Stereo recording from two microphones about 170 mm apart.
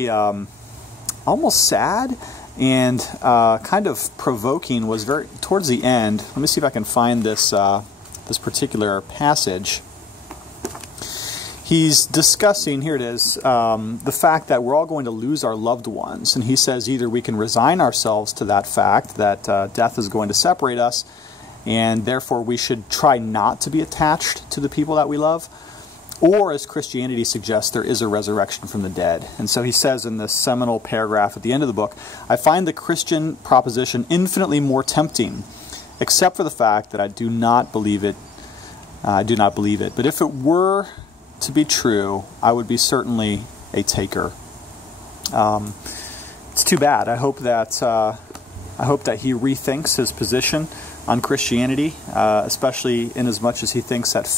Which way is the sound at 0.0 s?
15° left (ahead or behind).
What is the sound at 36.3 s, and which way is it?
Speech, 25° left (ahead or behind).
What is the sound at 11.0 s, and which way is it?
Speech, 20° left (ahead or behind).